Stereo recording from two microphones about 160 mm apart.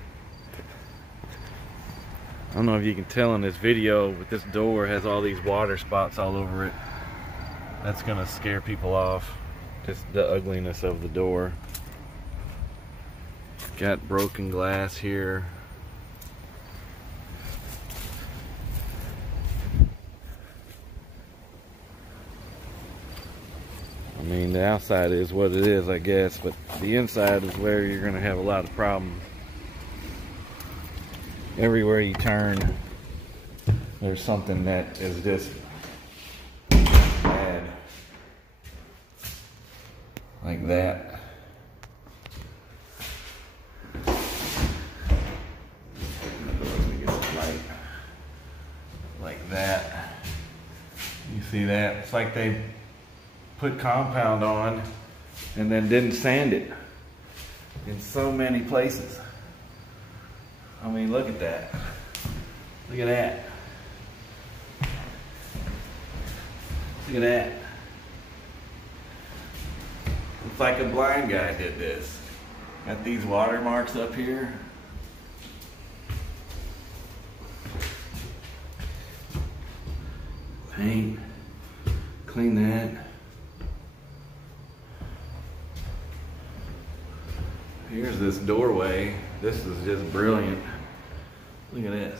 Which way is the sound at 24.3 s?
25° right (ahead or behind).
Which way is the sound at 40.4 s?
5° right (ahead or behind).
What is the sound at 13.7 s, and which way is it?
Speech, centre (ahead or behind).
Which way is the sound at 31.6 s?
20° right (ahead or behind).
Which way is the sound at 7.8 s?
Centre (ahead or behind).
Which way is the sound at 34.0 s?
30° right (ahead or behind).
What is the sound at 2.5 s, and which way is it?
Speech, 15° right (ahead or behind).